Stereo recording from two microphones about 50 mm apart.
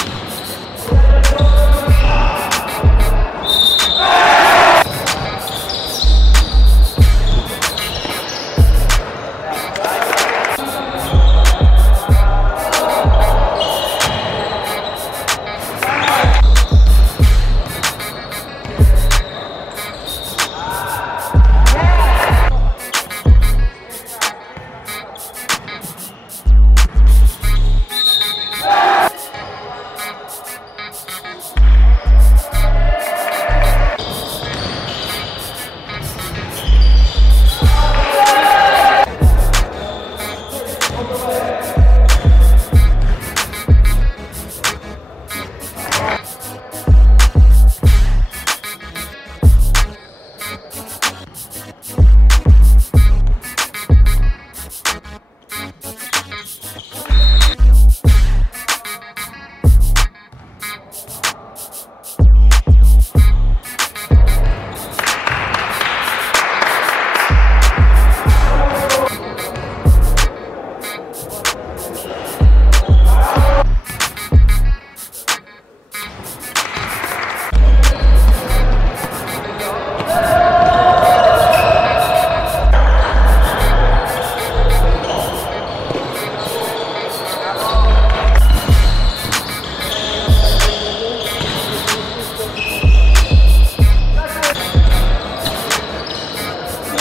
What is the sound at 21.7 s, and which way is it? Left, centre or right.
Music, left.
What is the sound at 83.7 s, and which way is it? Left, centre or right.
Music, centre.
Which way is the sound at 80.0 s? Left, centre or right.
Centre.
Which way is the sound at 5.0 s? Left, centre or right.
Centre.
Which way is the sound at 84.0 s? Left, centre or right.
Centre.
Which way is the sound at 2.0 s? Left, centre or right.
Centre.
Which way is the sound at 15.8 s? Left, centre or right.
Centre.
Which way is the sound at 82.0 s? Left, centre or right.
Centre.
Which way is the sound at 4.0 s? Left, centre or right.
Centre.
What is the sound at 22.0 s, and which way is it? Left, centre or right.
Music, centre.